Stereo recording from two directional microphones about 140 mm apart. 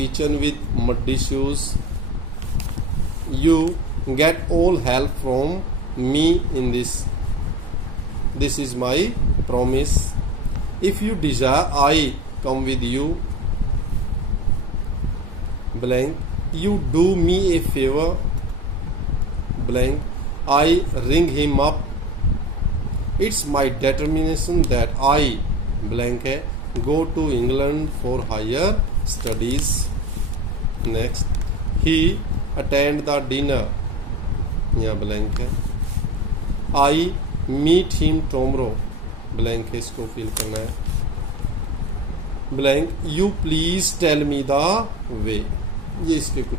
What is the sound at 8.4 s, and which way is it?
Speech, 35° right (ahead or behind).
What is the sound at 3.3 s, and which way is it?
Speech, 35° right (ahead or behind).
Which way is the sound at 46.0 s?
35° right (ahead or behind).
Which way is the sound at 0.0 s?
35° right (ahead or behind).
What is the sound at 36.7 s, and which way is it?
Speech, 35° right (ahead or behind).